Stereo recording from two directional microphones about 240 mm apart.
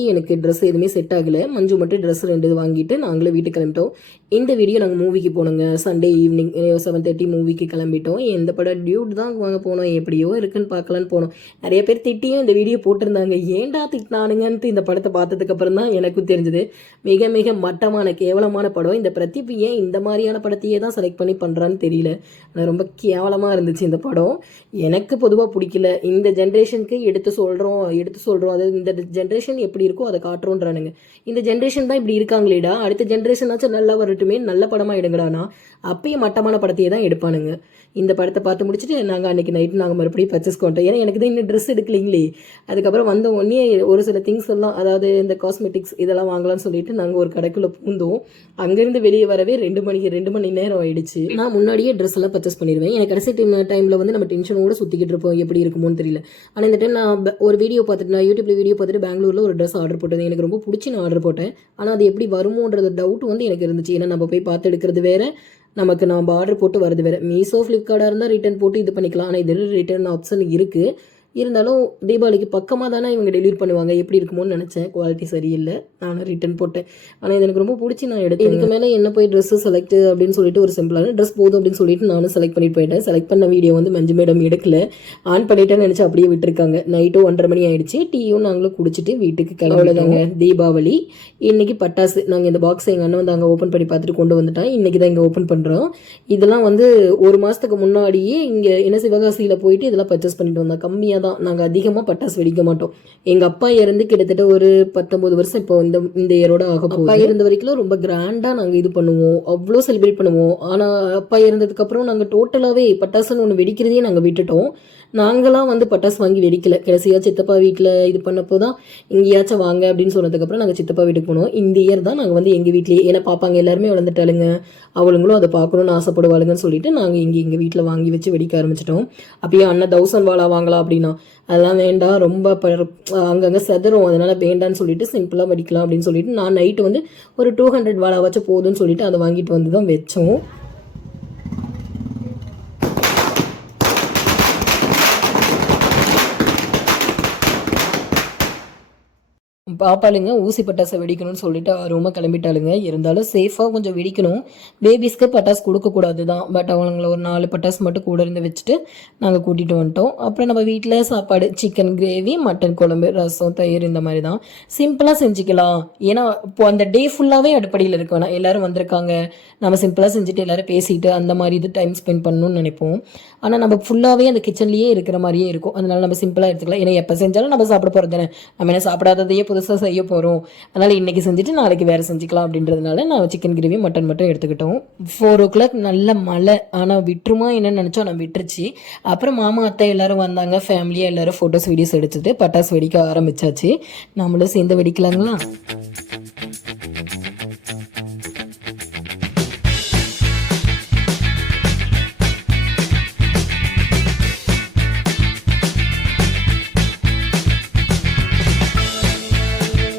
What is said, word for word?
எனக்கு ட்ரெஸ் எதுவுமே செட் ஆகலை. மஞ்சு மட்டும் ட்ரெஸ் ரெண்டு இது வாங்கிட்டு நாங்களே வீட்டுக்கு கிளம்பிட்டோம். இந்த வீடியோ நாங்கள் மூவிக்கு போனோங்க. சண்டே ஈவினிங் செவன் தேர்ட்டி மூவிக்கு கிளம்பிட்டோம். எந்த படம் டியூட் தான் வாங்க போனோம். எப்படியோ இருக்குன்னு பார்க்கலான்னு போனோம். நிறைய பேர் திட்டியும் இந்த வீடியோ போட்டிருந்தாங்க. ஏண்டா திட்டினானுங்கன்ட்டு இந்த படத்தை பார்த்ததுக்கு அப்புறம் தான் எனக்கும் தெரிஞ்சது மிக மிக மட்டமான கேவலமான படம். இந்த பிரதீப் ஏன் இந்த மாதிரியான படத்தையே தான் செலக்ட் பண்ணி பண்ணுறான்னு தெரியல. ஆனால் ரொம்ப கேவலமாக இருந்துச்சு இந்த படம். எனக்கு பொதுவாக பிடிக்கல. இந்த ஜென்ரேஷனுக்கு எடுத்து சொல்கிறோம் எடுத்து சொல்கிறோம் அது இந்த ஜென்ரேஷன் எப்படி இருக்கோ அதை காட்டுறோன்றானுங்க. இந்த ஜென்ரேஷன் தான் இப்படி இருக்காங்களேடா, அடுத்த ஜென்ரேஷனாச்சும் நல்லா வரட்டுமே, நல்ல படமாக எடுங்கடானா அப்பயே மட்டமான படத்தையே தான் எடுப்பானுங்க. இந்த படத்தை பார்த்து முடிச்சுட்டு நாங்கள் அன்றைக்கி நைட்டு நாங்கள் மறுபடியும் பர்ச்சேஸ் கொண்டோம். ஏன்னா எனக்கு தான் இன்னும் ட்ரெஸ் எடுக்கலைங்களே. அதுக்கப்புறம் வந்த உடனே ஒரு சில திங்ஸ் எல்லாம், அதாவது இந்த காஸ்மெட்டிக்ஸ் இதெல்லாம் வாங்கலாம்னு சொல்லிட்டு நாங்கள் ஒரு கடைக்குள்ளே பூந்தோம். அங்கேருந்து வெளியே வரவே ரெண்டு மணிக்கு ரெண்டு மணி நேரம் ஆயிடுச்சு. நான் முன்னாடியே ட்ரெஸ் எல்லாம் பர்ச்சேஸ் பண்ணிடுவேன். எனக்கு கடைசி டைம் டைமில் வந்து நம்ம டென்ஷனோடு சுற்றிக்கிட்டு இருப்போம், எப்படி இருக்குமோன்னு தெரியல. ஆனால் இந்த டைம் நான் ஒரு வீடியோ பார்த்துட்டு நான் யூடியூப்ல வீடியோ பார்த்துட்டு பெங்களூரில் ஒரு ட்ரெஸ் ஆர்டர் போட்டது. எனக்கு ரொம்ப பிடிச்சி நான் ஆர்டர் போட்டேன். ஆனால் அது எப்படி வருமோன்றது டவுட் வந்து எனக்கு இருந்துச்சு. ஏன்னா நம்ம போய் பார்த்து எடுக்கிறது வேறு, நமக்கு நம்ம ஆர்டர் போட்டு வரது வேறு. மீஷோ ஃப்ளிப்கார்ட்டாக இருந்தால் ரிட்டர்ன் போட்டு இது பண்ணிக்கலாம். ஆனால் இதில் ரிட்டர்ன் ஆப்ஷன் இருக்குது. இருந்தாலும் தீபாவளிக்கு பக்கமாக தானே இவங்க டெலிவரி பண்ணுவாங்க, எப்படி இருக்குமோன்னு நினச்சேன். குவாலிட்டி சரியில்லை, நானும் ரிட்டர்ன் போட்டேன். ஆனால் இது எனக்கு ரொம்ப பிடிச்சி நான் எடுத்தேன். இதுக்கு மேலே என்ன போய் ட்ரெஸ்ஸு செலக்ட் அப்படின்னு சொல்லிட்டு ஒரு சிம்பிளான ட்ரெஸ் போதும் அப்படின்னு சொல்லிட்டு நானும் செலக்ட் பண்ணிட்டு போயிட்டேன். செலக்ட் பண்ண வீடியோ வந்து மஞ்சு மேடம் எடுக்கல, ஆன் பண்ணிட்டேன்னு நினச்சி அப்படியே விட்டுருக்காங்க. நைட்டும் ஒன்றரை மணி ஆயிடுச்சு. டீயும் நாங்களும் குடிச்சிட்டு வீட்டுக்கு கிளம்பிடுதாங்க. தீபாவளி இன்னைக்கு பட்டாசு நாங்கள் இந்த பாக்ஸ் எங்கள் அண்ணன் வந்து அங்கே ஓப்பன் பண்ணி பார்த்துட்டு கொண்டு வந்துட்டான். இன்னைக்கு தான் இங்கே ஓப்பன் பண்ணுறோம். இதெல்லாம் வந்து ஒரு மாதத்துக்கு முன்னாடியே இங்கே என்ன சிவகாசியில் போயிட்டு இதெல்லாம் பர்ச்சேஸ் பண்ணிட்டு வந்தோம். கம்மியாக தான், நாங்கள் அதிகமாக பட்டாசு வெடிக்க மாட்டோம். எங்கள் அப்பா இறந்து கிட்டத்தட்ட ஒரு பத்தொன்பது வருஷம் இப்போ இந்த இந்த இயரோட ஆக போகுது. அப்பா இருந்த வரைக்கும் ரொம்ப கிராண்டாக நாங்கள் இது பண்ணுவோம், அவ்வளோ செலிப்ரேட் பண்ணுவோம். ஆனால் அப்பா இறந்ததுக்கப்புறம் நாங்கள் டோட்டலாகவே பட்டாசுன்னு ஒன்று வெடிக்கிறதையே நாங்கள் விட்டுட்டோம். நாங்களாம் வந்து பட்டாசு வாங்கி வெடிக்கல. கடைசியாக சித்தப்பா வீட்டில் இது பண்ணப்போ தான் எங்கேயாச்சும் வாங்க அப்படின்னு சொன்னதுக்கப்புறம் நாங்கள் சித்தப்பா வீட்டுக்கு போனோம். இந்த இயர் தான் நாங்கள் வந்து எங்கள் வீட்லேயே, ஏன்னா பாப்பாங்க எல்லாருமே வளர்ந்துட்டாளுங்க, அவளுங்களும் அதை பார்க்கணுன்னு ஆசைப்படுவாளுங்கன்னு சொல்லிட்டு நாங்கள் இங்கே எங்கள் வீட்டில் வாங்கி வச்சு வெடிக்க ஆரம்பிச்சிட்டோம். அப்பயே அண்ணன் தௌசண்ட் வாழா வாங்கலாம் அப்படின்னா அதெல்லாம் வேண்டாம், ரொம்ப அங்கங்கே செதறும், அதனால வேண்டான்னு சொல்லிட்டு சிம்பிளாக வெடிக்கலாம் அப்படின்னு சொல்லிட்டு நான் நைட்டு வந்து ஒரு டூ ஹண்ட்ரட் வாழா வச்சு போதுன்னு சொல்லிட்டு அதை வாங்கிட்டு வந்து தான் வச்சோம். பாப்பாளுங்க ஊசி பட்டாசை வெடிக்கணும்னு சொல்லிட்டு ஆர்வமாக கிளம்பிட்டாளுங்க. இருந்தாலும் சேஃபாக கொஞ்சம் வெடிக்கணும். பேபிஸ்க்கு பட்டாசு கொடுக்கக்கூடாது தான், பட் அவங்கள ஒரு நாலு பட்டாசு மட்டும் கூட இருந்து வச்சுட்டு நாங்கள் கூட்டிகிட்டு வந்துட்டோம். அப்புறம் நம்ம வீட்டில் சாப்பாடு சிக்கன் கிரேவி, மட்டன் குழம்பு, ரசம், தயிர் இந்த மாதிரி தான் சிம்பிளாக செஞ்சுக்கலாம். ஏன்னா இப்போ அந்த டே ஃபுல்லாகவே அடுப்படியில் இருக்க வேணாம், எல்லோரும் வந்திருக்காங்க, நம்ம சிம்பிளாக செஞ்சுட்டு எல்லோரும் பேசிட்டு அந்த மாதிரி இது டைம் ஸ்பெண்ட் பண்ணணும்னு நினைப்போம். ஆனால் நம்ம ஃபுல்லாகவே அந்த கிச்சன்லேயே இருக்கிற மாதிரியே இருக்கும். அதனால நம்ம சிம்பிளாக எடுத்துக்கலாம். ஏன்னா எப்போ செஞ்சாலும் நம்ம சாப்பிட போகிறது தானே, நம்ம என்ன சாப்பிடாததையே புதுசாக செய்ய போகிறோம். அதனால் இன்றைக்கி செஞ்சுட்டு நாளைக்கு வேறு செஞ்சுக்கலாம் அப்படின்றதுனால நான் சிக்கன் கிரேவி மட்டன் மட்டும் எடுத்துக்கிட்டோம். ஃபோர் ஓ கிளாக் நல்ல மழை, ஆனால் விட்டுருமா என்னன்னு நினச்சோம், நான் விட்டுருச்சு. அப்புறம் மாமா அத்தை எல்லோரும் வந்தாங்க, ஃபேமிலியாக எல்லோரும் ஃபோட்டோஸ் வீடியோஸ் எடுத்துட்டு பட்டாசு வெடிக்க ஆரம்பிச்சாச்சு. நம்மளும் சேர்ந்து வெடிக்கலாங்களா?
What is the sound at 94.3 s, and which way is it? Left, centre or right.
Speech, centre.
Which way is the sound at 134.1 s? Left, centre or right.
Centre.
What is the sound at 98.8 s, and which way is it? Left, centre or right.
Speech, centre.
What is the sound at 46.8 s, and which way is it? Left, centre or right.
Speech, centre.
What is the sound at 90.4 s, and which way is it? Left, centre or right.
Speech, centre.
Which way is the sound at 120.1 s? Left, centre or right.
Centre.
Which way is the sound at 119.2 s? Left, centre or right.
Right.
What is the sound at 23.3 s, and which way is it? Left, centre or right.
Speech, centre.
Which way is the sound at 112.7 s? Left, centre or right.
Centre.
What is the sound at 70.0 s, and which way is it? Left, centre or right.
Speech, centre.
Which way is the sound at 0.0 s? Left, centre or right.
Centre.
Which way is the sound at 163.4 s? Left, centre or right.
Left.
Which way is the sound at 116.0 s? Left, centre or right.
Centre.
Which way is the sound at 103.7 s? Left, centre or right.
Centre.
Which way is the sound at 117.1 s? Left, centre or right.
Centre.